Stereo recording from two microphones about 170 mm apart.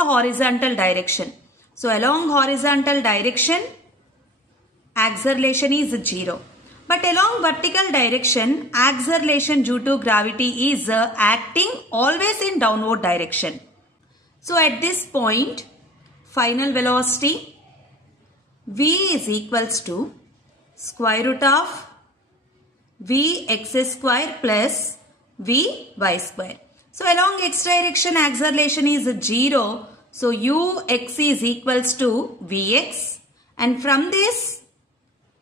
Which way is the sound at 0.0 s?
10° left (ahead or behind).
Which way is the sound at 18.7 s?
20° left (ahead or behind).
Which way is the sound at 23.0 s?
20° left (ahead or behind).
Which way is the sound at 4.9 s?
15° left (ahead or behind).